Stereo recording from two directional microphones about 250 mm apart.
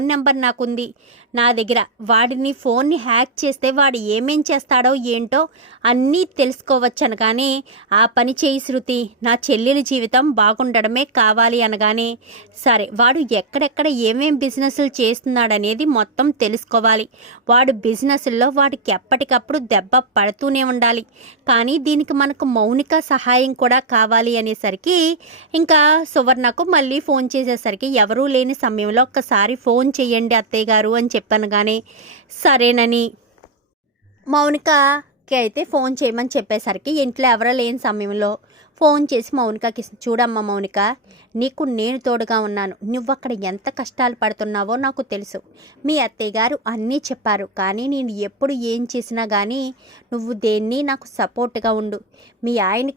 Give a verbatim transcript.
Number నాకుంది నా దగ్గర. వాడిని ఫోన్ని హ్యాక్ చేస్తే వాడు ఏమేం చేస్తాడో ఏంటో అన్నీ తెలుసుకోవచ్చు అనగానే, ఆ పని చేయి శృతి, నా చెల్లెలి జీవితం బాగుండడమే కావాలి అనగానే, సరే వాడు ఎక్కడెక్కడ ఏమేం బిజినెస్లు చేస్తున్నాడనేది మొత్తం తెలుసుకోవాలి. వాడు బిజినెస్లో వాడికి ఎప్పటికప్పుడు దెబ్బ పడుతూనే ఉండాలి. కానీ దీనికి మనకు మౌనిక సహాయం కూడా కావాలి అనేసరికి ఇంకా సువర్ణకు మళ్ళీ ఫోన్ చేసేసరికి, ఎవరూ లేని సమయంలో ఒక్కసారి ఫోన్ చేయండి అత్తయ్య గారు అని చెప్పాను. కానీ సరేనని మౌనికకి అయితే ఫోన్ చేయమని చెప్పేసరికి ఇంట్లో ఎవరో లేని సమయంలో ఫోన్ చేసి మౌనికకి, చూడమ్మా మౌనిక, నీకు నేను తోడుగా ఉన్నాను. నువ్వు అక్కడ ఎంత కష్టాలు పడుతున్నావో నాకు తెలుసు. మీ అత్తయ్య గారు అన్నీ చెప్పారు. కానీ నేను ఎప్పుడు ఏం చేసినా కానీ నువ్వు దేన్ని నాకు సపోర్ట్గా ఉండు. మీ ఆయనకి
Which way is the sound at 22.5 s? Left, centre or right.
Right.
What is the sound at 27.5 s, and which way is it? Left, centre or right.
A woman's voice, right.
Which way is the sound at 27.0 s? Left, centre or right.
Right.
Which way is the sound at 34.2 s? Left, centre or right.
Centre.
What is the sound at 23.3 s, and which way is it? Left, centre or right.
A woman's voice, right.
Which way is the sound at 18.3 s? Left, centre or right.
Right.